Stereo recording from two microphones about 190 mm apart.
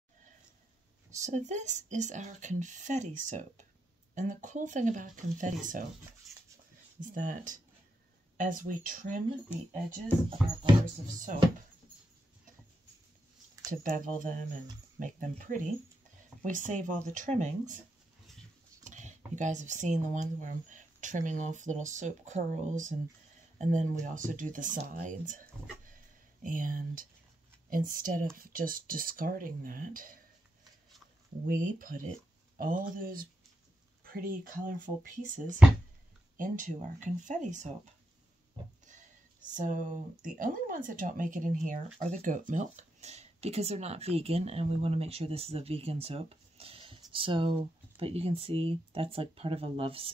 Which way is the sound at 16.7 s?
40° right (ahead or behind).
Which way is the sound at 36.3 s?
45° right (ahead or behind).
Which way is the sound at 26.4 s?
45° right (ahead or behind).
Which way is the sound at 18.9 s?
40° right (ahead or behind).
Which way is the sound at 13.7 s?
45° right (ahead or behind).